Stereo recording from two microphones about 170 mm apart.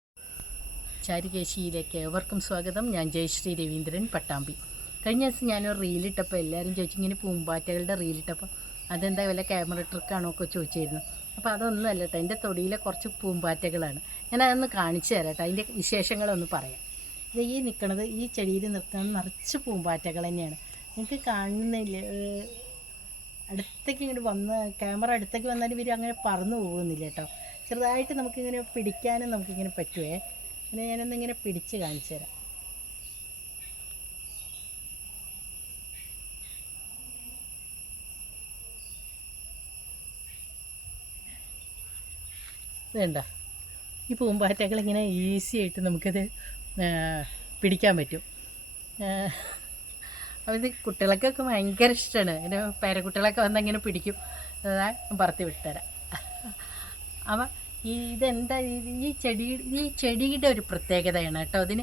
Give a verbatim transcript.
ചാരുകേശിയിലേക്ക് ഏവർക്കും സ്വാഗതം. ഞാൻ ജയശ്രീ രവീന്ദ്രൻ, പട്ടാമ്പി. കഴിഞ്ഞ ദിവസം ഞാനൊരു റീലിട്ടപ്പോൾ എല്ലാവരും ചോദിച്ചു ഇങ്ങനെ പൂമ്പാറ്റകളുടെ റീലിട്ടപ്പോൾ അതെന്താ വല്ല ക്യാമറ ട്രിക്കാണോ ഒക്കെ ചോദിച്ചിരുന്നു. അപ്പോൾ അതൊന്നും അല്ല കേട്ടോ, എൻ്റെ തൊടിയിലെ കുറച്ച് പൂമ്പാറ്റകളാണ്. ഞാൻ അതൊന്ന് കാണിച്ചു തരാം കേട്ടോ, അതിൻ്റെ വിശേഷങ്ങളൊന്ന് പറയാം. ഇത് ഈ നിൽക്കുന്നത്, ഈ ചെടിയിൽ നിൽക്കുന്നത് നിറച്ച് പൂമ്പാറ്റകൾ തന്നെയാണ്. നിങ്ങൾക്ക് കാണുന്നില്ല, അടുത്തേക്ക് ഇങ്ങോട്ട് വന്ന് ക്യാമറ അടുത്തേക്ക് വന്നാലും ഇവർ അങ്ങനെ പറന്നു പോകുന്നില്ല കേട്ടോ. ചെറുതായിട്ട് നമുക്കിങ്ങനെ പിടിക്കാനും നമുക്കിങ്ങനെ പറ്റുമേ. പിന്നെ ഞാനൊന്നിങ്ങനെ പിടിച്ച് കാണിച്ചു തരാം. വേണ്ട, ഈ പൂമ്പാറ്റകളിങ്ങനെ ഈസി ആയിട്ട് നമുക്കത് പിടിക്കാൻ പറ്റും. അത് കുട്ടികൾക്കൊക്കെ ഭയങ്കര ഇഷ്ടമാണ്. എൻ്റെ പേരക്കുട്ടികളൊക്കെ വന്ന് അങ്ങനെ പിടിക്കും. ഞാൻ പറത്തി വിട്ടുതരാം. അപ്പം ഈ ഇതെന്താ, ഈ ചെടി ഈ ചെടിയുടെ ഒരു പ്രത്യേകതയാണ് കേട്ടോ. അതിന്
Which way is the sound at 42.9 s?
30° right (ahead or behind).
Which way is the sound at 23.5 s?
40° right (ahead or behind).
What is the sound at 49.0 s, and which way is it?
Speech, 35° right (ahead or behind).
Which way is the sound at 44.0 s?
40° right (ahead or behind).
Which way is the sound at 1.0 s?
5° right (ahead or behind).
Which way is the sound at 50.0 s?
25° right (ahead or behind).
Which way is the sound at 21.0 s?
40° right (ahead or behind).